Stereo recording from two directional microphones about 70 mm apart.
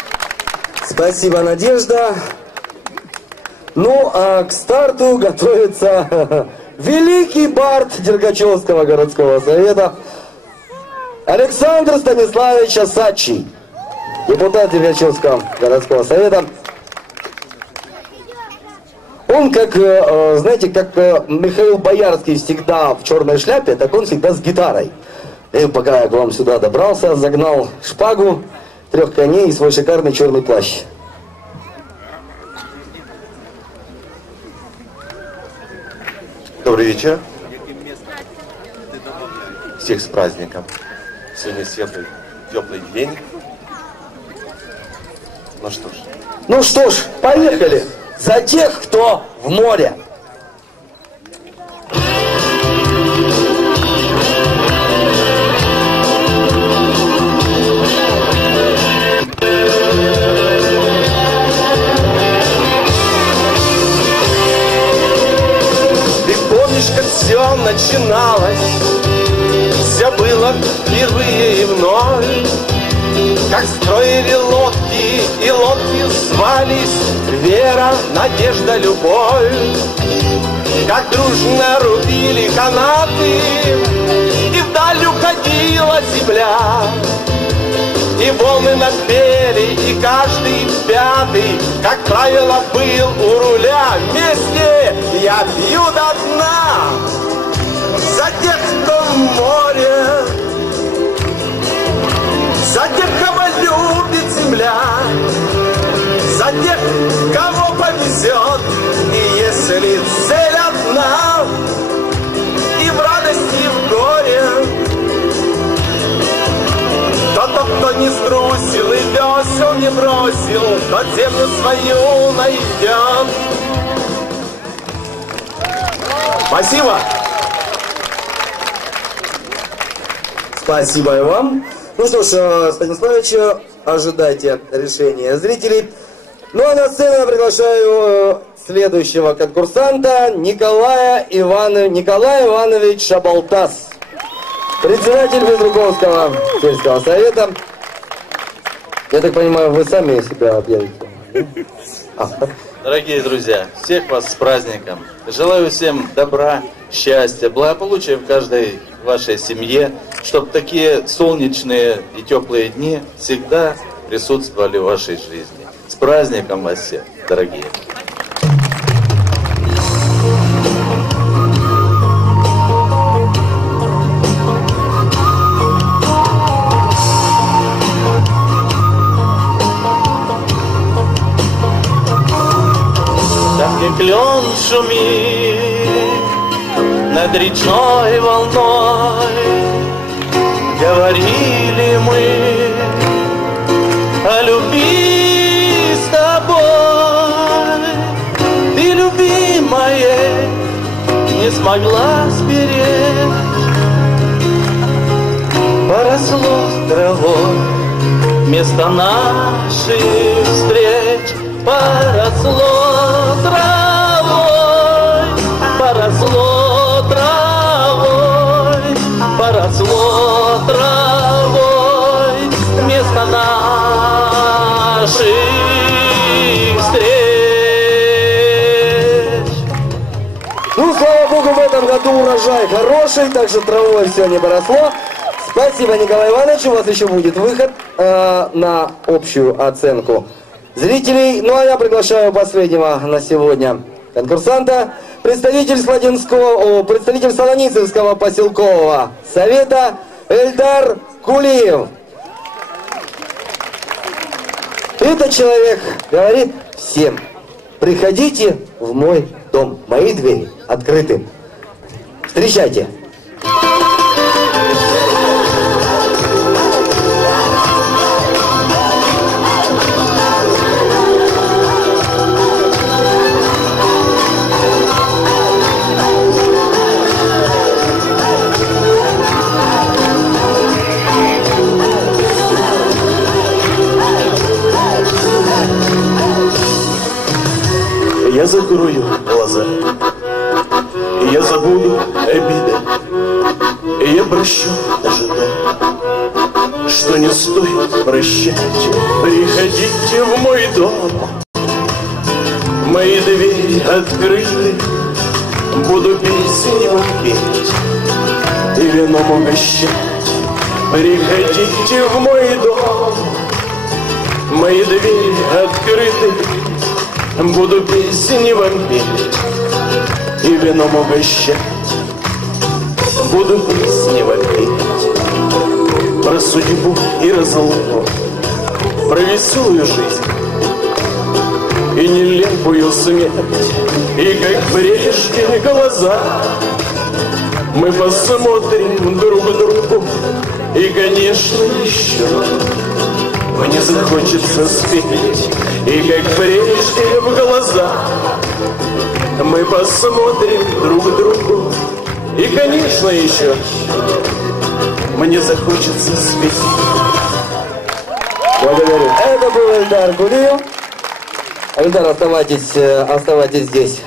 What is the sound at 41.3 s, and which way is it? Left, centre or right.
Speech, centre.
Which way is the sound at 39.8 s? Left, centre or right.
Centre.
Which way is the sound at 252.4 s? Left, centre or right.
Right.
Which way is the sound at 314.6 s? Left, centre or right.
Left.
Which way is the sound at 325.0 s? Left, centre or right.
Left.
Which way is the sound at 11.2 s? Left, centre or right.
Centre.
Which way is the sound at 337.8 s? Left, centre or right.
Left.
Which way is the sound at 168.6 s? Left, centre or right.
Right.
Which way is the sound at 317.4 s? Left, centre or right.
Centre.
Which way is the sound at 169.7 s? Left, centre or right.
Centre.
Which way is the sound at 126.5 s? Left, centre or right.
Left.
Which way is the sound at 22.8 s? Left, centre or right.
Centre.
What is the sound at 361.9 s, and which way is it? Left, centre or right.
Speech, left.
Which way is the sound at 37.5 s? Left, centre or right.
Left.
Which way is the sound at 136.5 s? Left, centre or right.
Left.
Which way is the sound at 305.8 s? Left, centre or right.
Left.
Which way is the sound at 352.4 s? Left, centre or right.
Left.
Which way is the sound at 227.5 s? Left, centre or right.
Centre.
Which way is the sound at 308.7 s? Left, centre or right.
Left.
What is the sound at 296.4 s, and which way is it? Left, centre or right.
Music, left.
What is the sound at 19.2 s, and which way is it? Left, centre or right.
A man's voice, centre.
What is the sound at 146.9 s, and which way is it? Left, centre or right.
A man's voice, centre.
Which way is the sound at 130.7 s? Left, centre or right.
Left.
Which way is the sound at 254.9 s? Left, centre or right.
Centre.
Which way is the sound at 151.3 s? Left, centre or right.
Left.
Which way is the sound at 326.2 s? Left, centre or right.
Left.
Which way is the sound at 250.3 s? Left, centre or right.
Centre.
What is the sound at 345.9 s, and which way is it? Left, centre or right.
Speech, left.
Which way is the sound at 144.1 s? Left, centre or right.
Right.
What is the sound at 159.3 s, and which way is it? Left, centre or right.
A man's voice, centre.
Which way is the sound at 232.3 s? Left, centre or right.
Centre.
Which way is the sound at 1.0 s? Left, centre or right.
Left.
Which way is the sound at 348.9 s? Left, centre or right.
Left.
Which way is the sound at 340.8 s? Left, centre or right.
Left.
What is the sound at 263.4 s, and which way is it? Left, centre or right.
Music, centre.